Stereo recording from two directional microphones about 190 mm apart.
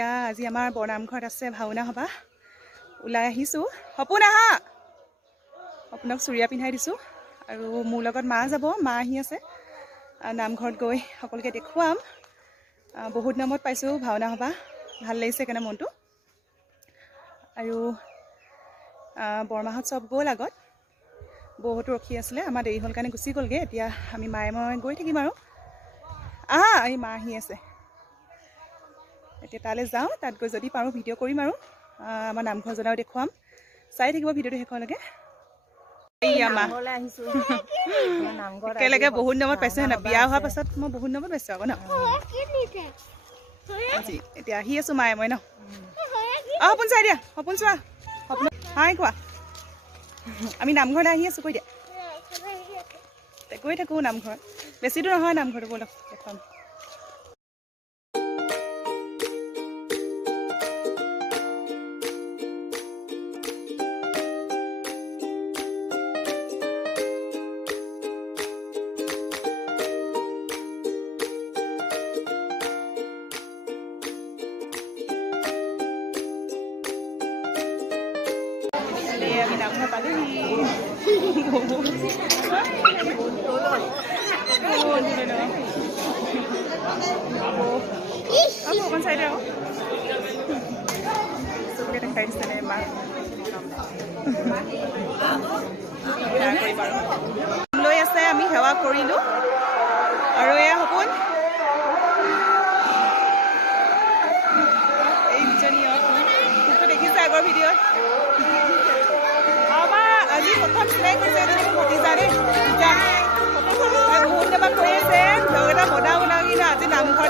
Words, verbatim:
আজি আমাৰ বৰনামঘৰত আছে ভাওনা সভা ওলাই আহিছোঁ সপোন আহা আপোনাক চুৰিয়া পিন্ধাই দিছোঁ আৰু মোৰ লগত মা যাব মা আহি আছে নামঘৰত গৈ সকলোকে দেখুৱাম বহুত নামত পাইছোঁ ভাওনা সভা ভাল লাগিছে কেনে মনটো আৰু বৰমাহত চব গ'ল আগত বহুত ৰখি আছিলে আমাৰ দেৰি হ'ল কাৰণে গুচি গ'লগৈ এতিয়া আমি মায়ে মই গৈ থাকিম আৰু আহা এই মা আহি আছে এতিয়া তালৈ যাওঁ তাত গৈ যদি পাৰোঁ ভিডিঅ' কৰিম আৰু আমাৰ নামঘৰ জনাও দেখুৱাম চাই থাকিব ভিডিঅ'টো শেষলৈকে এইয়া মা একেলগে বহুত নামত পাইছোঁ না বিয়া হোৱাৰ পাছত মই বহুত নামত পাইছোঁ আকৌ ন আজি এতিয়া আহি আছোঁ মায়ে মই ন অঁ সপোন চাই দিয়া সপোন চোৱা সপোন হাই কোৱা আমি নামঘৰলৈ আহি আছোঁ কৈ দিয়া গৈ থাকোঁ নামঘৰত বেছি দূৰ নহয় নামঘৰটো ব'লক দেখুৱাম আমি নামঘৰ পালোহি অকণ চাই দে আৰু চকুকে দেখাই দিছে নে মা লৈ আছে আমি সেৱা কৰিলোঁ আৰু এয়া সপোন এই দুজনী আৰু দেখিছে আগৰ ভিডিঅ'ত আজি প্ৰথম চিলাই কৰিছে ভতিজা দেই বহুত এবাৰ কৰি আছে লগতে বনাও বনাও কিন্তু আজি নামঘৰত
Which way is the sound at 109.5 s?
55° left (ahead or behind).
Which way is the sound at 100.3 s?
Centre (ahead or behind).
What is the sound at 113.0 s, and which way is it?
Music, 15° left (ahead or behind).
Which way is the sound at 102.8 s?
35° left (ahead or behind).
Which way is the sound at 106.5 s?
35° left (ahead or behind).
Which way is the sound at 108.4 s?
35° left (ahead or behind).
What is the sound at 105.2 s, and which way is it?
Crowd, 55° left (ahead or behind).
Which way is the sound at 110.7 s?
Centre (ahead or behind).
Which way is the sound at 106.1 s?
55° left (ahead or behind).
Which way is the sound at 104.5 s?
55° left (ahead or behind).